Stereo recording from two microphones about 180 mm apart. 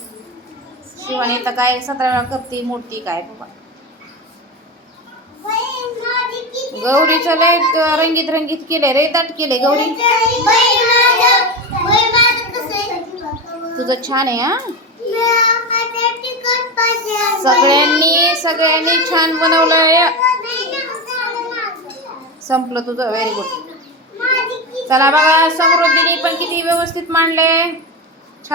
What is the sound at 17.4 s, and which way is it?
Child singing, 20° right (ahead or behind).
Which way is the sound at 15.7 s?
30° left (ahead or behind).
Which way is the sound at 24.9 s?
15° right (ahead or behind).